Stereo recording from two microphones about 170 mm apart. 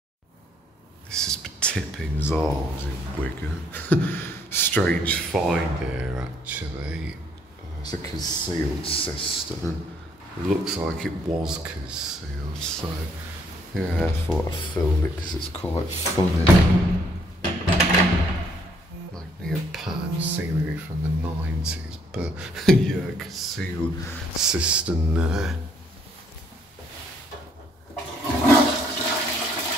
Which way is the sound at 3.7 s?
10° left (ahead or behind).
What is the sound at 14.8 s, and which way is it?
Speech, 15° left (ahead or behind).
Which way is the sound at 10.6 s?
Centre (ahead or behind).